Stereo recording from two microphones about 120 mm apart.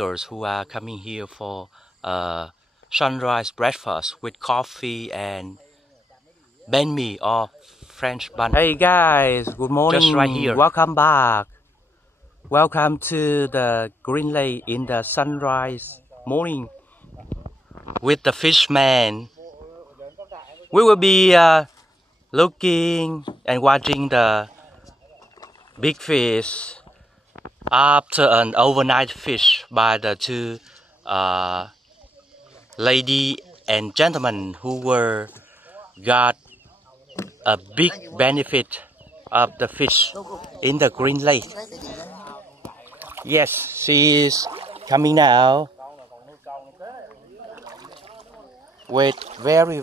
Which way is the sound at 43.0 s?
20° right (ahead or behind).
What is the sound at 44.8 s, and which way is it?
Speech, 30° right (ahead or behind).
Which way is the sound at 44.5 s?
50° right (ahead or behind).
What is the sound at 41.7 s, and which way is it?
Speech, 10° left (ahead or behind).